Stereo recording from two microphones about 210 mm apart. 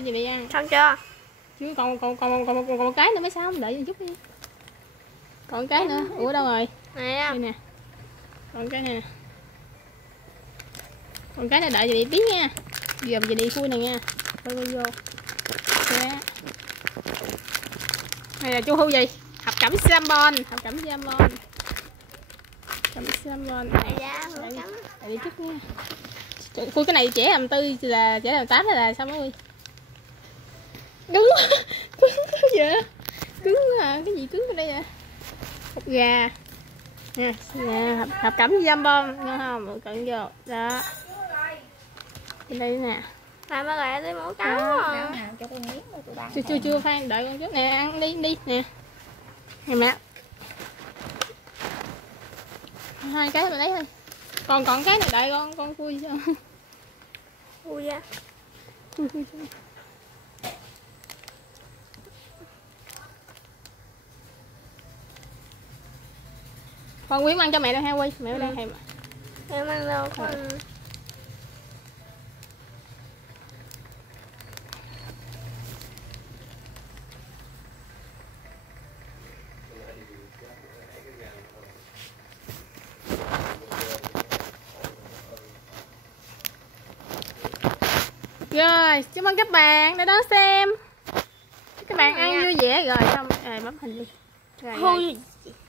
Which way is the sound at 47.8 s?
25° left (ahead or behind).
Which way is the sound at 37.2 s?
20° left (ahead or behind).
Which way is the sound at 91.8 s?
10° left (ahead or behind).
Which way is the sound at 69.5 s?
15° right (ahead or behind).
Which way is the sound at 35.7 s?
40° left (ahead or behind).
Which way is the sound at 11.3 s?
40° left (ahead or behind).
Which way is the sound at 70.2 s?
Centre (ahead or behind).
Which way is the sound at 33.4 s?
35° left (ahead or behind).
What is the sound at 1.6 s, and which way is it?
Speech, 30° left (ahead or behind).